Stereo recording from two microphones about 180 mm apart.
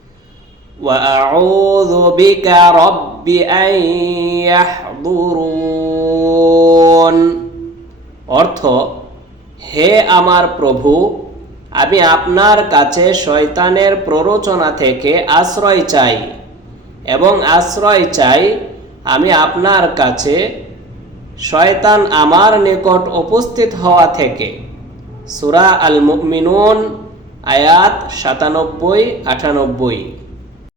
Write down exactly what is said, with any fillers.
وأعوذ بك رب أن يحضرون অর্থ হে আমার প্রভু আমি আপনার কাছে শয়তানের প্ররোচনা থেকে আশ্রয় চাই এবং আশ্রয় চাই আমি আপনার কাছে শয়তান আমার নিকট উপস্থিত হওয়া থেকে। সূরা আল মুমিনুন আয়াত সাতানব্বই আটানব্বই।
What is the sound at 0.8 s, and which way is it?
Mantra, 20° right (ahead or behind).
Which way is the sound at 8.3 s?
20° right (ahead or behind).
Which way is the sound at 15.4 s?
20° right (ahead or behind).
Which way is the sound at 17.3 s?
20° right (ahead or behind).